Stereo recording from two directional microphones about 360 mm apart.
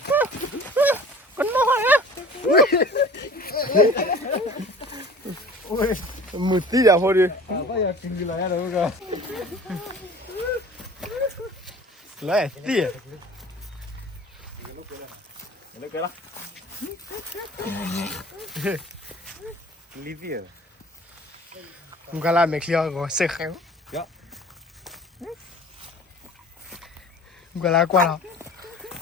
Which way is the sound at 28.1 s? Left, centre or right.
Centre.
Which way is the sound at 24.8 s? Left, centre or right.
Centre.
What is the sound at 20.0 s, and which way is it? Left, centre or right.
Speech, right.